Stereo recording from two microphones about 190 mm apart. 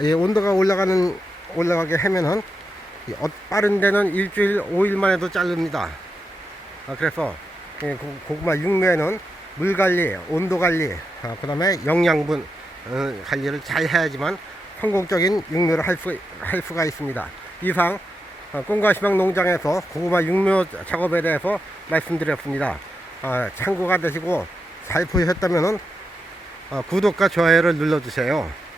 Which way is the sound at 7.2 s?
5° left (ahead or behind).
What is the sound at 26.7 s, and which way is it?
Speech, 5° left (ahead or behind).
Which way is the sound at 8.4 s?
15° left (ahead or behind).